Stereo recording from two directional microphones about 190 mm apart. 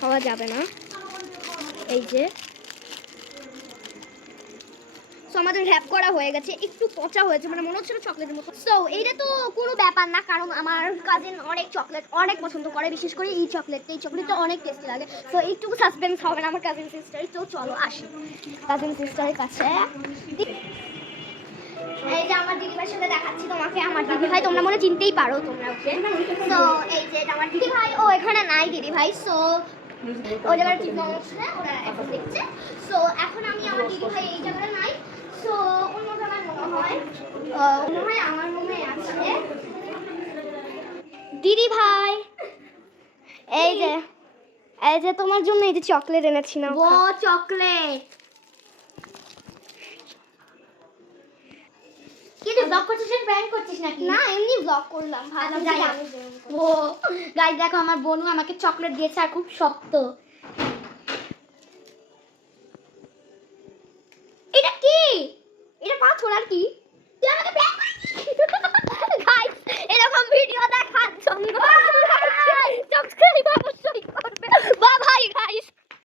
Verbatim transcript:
খাওয়া যাবে না। এই যে সো আমাদের র‍্যাপ করা হয়ে গেছে, একটু পচা হয়েছে, মানে মনে হচ্ছে চকলেটের মতো। সো এইটা তো কোনো ব্যাপার না, কারণ আমার কাজিন অনেক চকলেট অনেক পছন্দ করে, বিশেষ করে এই চকলেটটা। এই চকলেটটা অনেক টেস্টি লাগে। সো একটু সাসপেন্স হবে না আমার কাজিন সিস্টার। তো চলো আসি কাজিন সিস্টারের কাছে। এই যে আমার দিদিভাইয়ের সাথে দেখাচ্ছি তোমাকে। আমার দিদিভাই তোমরা মনে চিনতেই পারো তোমরা ওকে। সো এই যে আমার দিদিভাই, ও এখানে নাই দিদিভাই। সো ওই জায়গাটা ঠিক হচ্ছে, ওরা এখন দেখছে। সো এখন আমি আমার দিদিভাই এই জায়গাটা নাই। সো অন্য জায়গায় মনে হয় মনে হয় আমার মনে আছে দিদিভাই। এই যে এই যে তোমার জন্য এই যে চকলেট এনেছি না। ও চকলেট কি তুই ব্লগ করছিস, প্র্যাঙ্ক করছিস নাকি? না এমনি ব্লগ করলাম, ভালো যাই আমি। ও গাইস দেখো আমার বোনু আমাকে চকলেট দিয়েছে, আর খুব শক্ত। এটা কি? এটা পাথর আর কি? তুই আমাকে প্র্যাঙ্ক করছিস গাইস। এরকম ভিডিও দেখার জন্য সাবস্ক্রাইব অবশ্যই করবে। Bye bye guys.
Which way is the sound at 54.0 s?
15° left (ahead or behind).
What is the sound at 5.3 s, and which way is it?
A woman's voice, 50° left (ahead or behind).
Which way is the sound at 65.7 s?
30° left (ahead or behind).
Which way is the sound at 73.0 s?
15° left (ahead or behind).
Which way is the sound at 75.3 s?
10° right (ahead or behind).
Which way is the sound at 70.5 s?
Centre (ahead or behind).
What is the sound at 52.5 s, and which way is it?
A child's voice, 5° right (ahead or behind).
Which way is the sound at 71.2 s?
20° left (ahead or behind).